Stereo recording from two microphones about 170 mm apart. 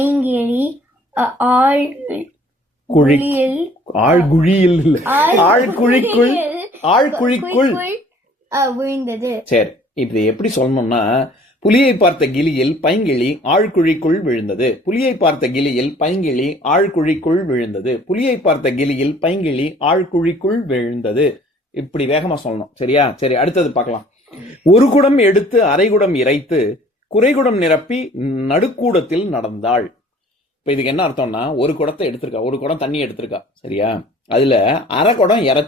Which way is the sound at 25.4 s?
50° left (ahead or behind).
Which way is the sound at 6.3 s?
10° right (ahead or behind).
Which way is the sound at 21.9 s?
35° left (ahead or behind).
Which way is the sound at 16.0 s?
40° left (ahead or behind).